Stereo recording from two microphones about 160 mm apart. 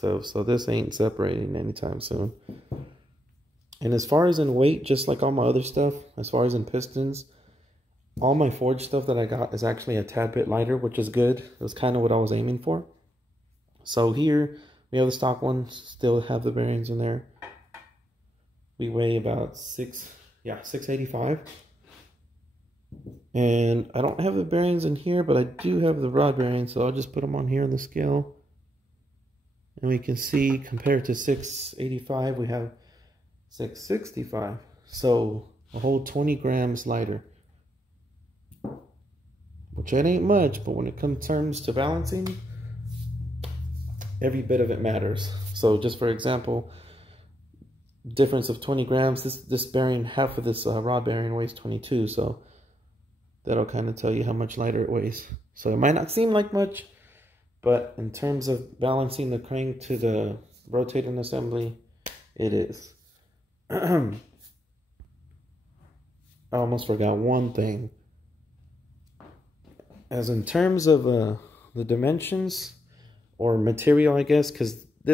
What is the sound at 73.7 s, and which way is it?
Speech, 10° right (ahead or behind).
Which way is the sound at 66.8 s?
40° right (ahead or behind).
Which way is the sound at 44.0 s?
60° right (ahead or behind).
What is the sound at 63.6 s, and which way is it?
Throat clearing, 20° right (ahead or behind).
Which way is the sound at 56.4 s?
20° right (ahead or behind).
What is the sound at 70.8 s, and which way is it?
Speech, 25° left (ahead or behind).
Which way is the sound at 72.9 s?
25° right (ahead or behind).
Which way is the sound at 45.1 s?
30° right (ahead or behind).